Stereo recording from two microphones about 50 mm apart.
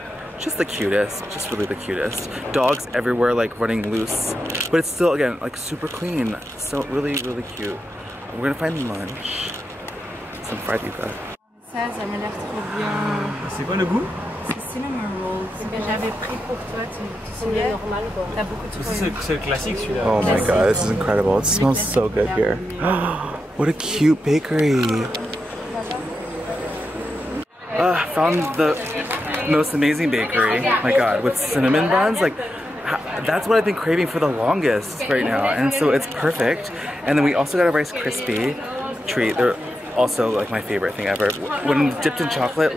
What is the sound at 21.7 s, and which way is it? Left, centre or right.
Speech, right.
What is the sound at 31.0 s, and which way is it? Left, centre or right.
Speech, centre.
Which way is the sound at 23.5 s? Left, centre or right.
Right.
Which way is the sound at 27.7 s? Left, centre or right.
Centre.